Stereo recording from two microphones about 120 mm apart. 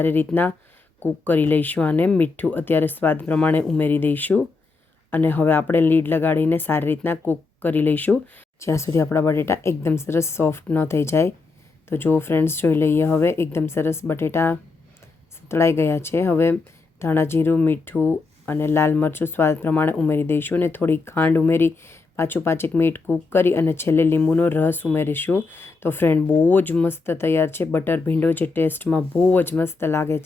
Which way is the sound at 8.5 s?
25° left (ahead or behind).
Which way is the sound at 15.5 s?
20° left (ahead or behind).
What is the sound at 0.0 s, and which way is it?
Speech, 15° left (ahead or behind).